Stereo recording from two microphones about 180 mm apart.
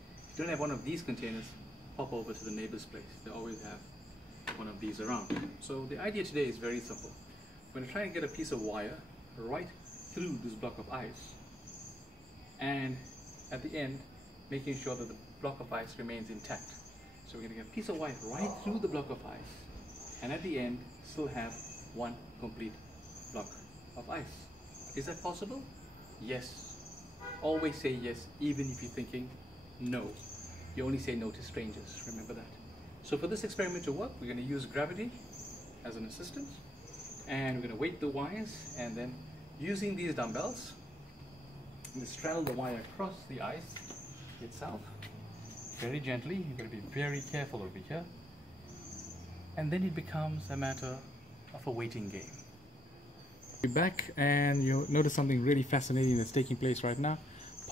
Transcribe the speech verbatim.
If you don't have one of these containers, pop over to the neighbor's place. They always have one of these around. So the idea today is very simple. We're going to try and get a piece of wire right through this block of ice, and at the end making sure that the block of ice remains intact. So we're going to get a piece of wire right through the block of ice, and at the end still have one complete block of ice. Is that possible? Yes. Always say yes, even if you're thinking no. You only say no to strangers, remember that. So for this experiment to work, we're going to use gravity as an assistant, and we're going to weight the wires, and then using these dumbbells, I'm going to straddle the wire across the ice itself very gently. You've got to be very careful over here, and then it becomes a matter of a waiting game. We're back, and you'll notice something really fascinating that's taking place right now.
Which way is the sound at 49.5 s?
5° right (ahead or behind).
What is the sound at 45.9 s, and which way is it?
Speech, centre (ahead or behind).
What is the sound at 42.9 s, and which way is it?
Speech, centre (ahead or behind).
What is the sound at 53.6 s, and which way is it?
Speech, 50° left (ahead or behind).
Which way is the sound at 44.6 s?
Centre (ahead or behind).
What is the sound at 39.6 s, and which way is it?
Speech, centre (ahead or behind).